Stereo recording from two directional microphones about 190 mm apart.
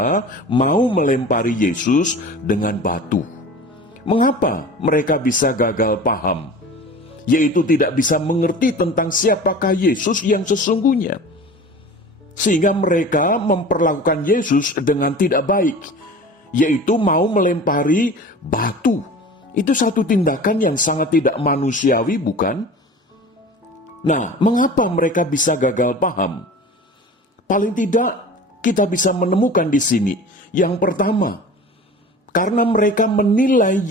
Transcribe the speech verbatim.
mau melempari Yesus dengan batu. Mengapa mereka bisa gagal paham? Yaitu tidak bisa mengerti tentang siapakah Yesus yang sesungguhnya. Sehingga mereka memperlakukan Yesus dengan tidak baik, yaitu mau melempari batu. Itu satu tindakan yang sangat tidak manusiawi, bukan? Nah, mengapa mereka bisa gagal paham? Paling tidak kita bisa menemukan di sini. Yang pertama, karena mereka menilai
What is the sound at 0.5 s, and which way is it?
Speech, 25° left (ahead or behind).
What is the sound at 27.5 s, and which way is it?
Speech, 45° left (ahead or behind).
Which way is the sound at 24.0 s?
40° left (ahead or behind).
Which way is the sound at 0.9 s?
45° left (ahead or behind).